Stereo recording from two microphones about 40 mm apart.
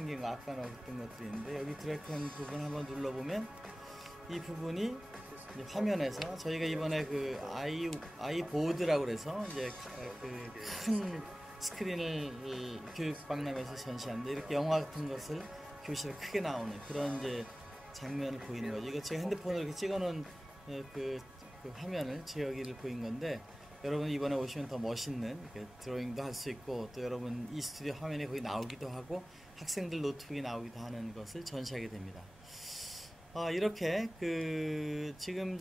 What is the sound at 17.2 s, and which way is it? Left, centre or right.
A man's voice, centre.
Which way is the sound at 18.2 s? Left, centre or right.
Centre.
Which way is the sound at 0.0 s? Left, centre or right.
Centre.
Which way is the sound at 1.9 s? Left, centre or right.
Centre.